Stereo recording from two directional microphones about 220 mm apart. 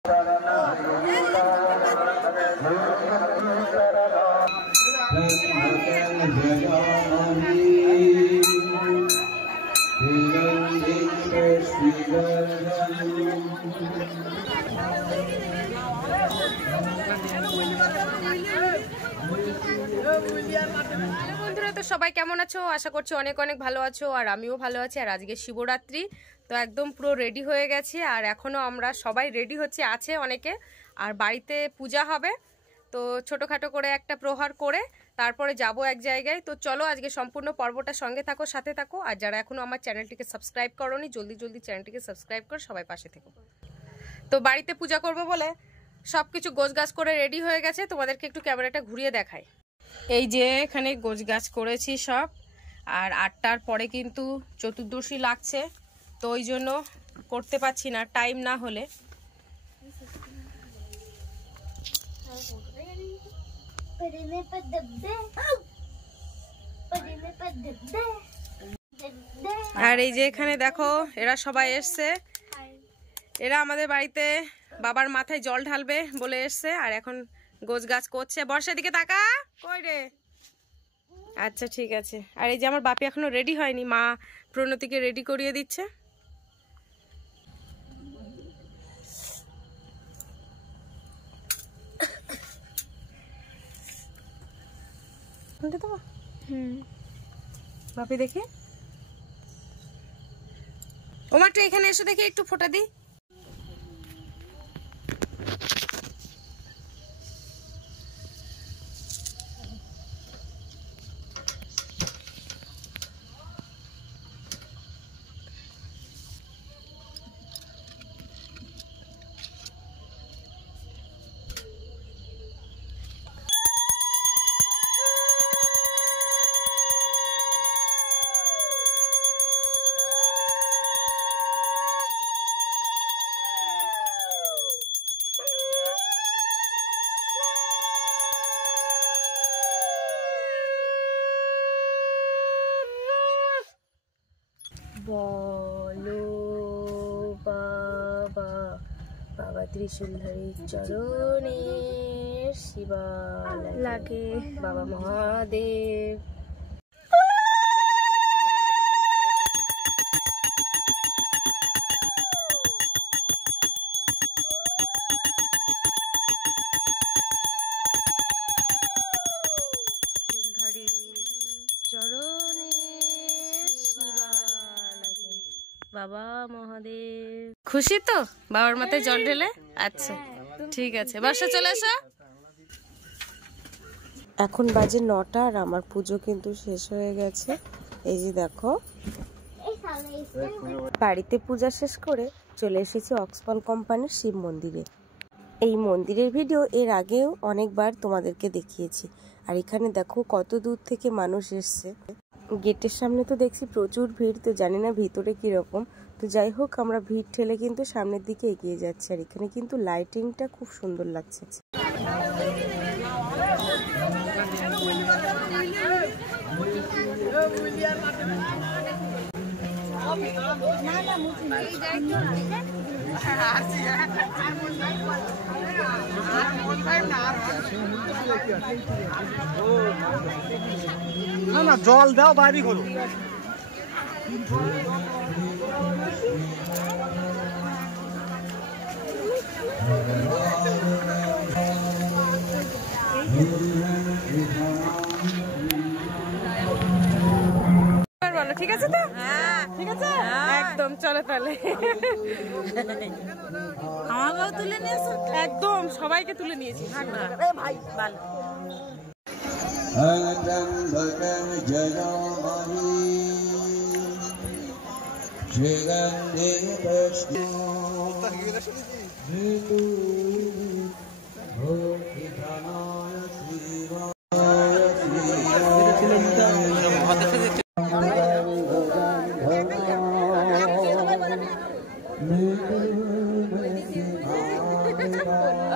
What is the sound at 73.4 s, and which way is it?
Speech, 5° left (ahead or behind).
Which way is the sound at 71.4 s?
Centre (ahead or behind).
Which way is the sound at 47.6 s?
5° left (ahead or behind).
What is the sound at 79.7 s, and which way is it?
A woman's voice, 15° left (ahead or behind).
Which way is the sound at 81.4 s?
20° left (ahead or behind).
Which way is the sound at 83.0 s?
Centre (ahead or behind).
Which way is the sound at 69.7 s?
Centre (ahead or behind).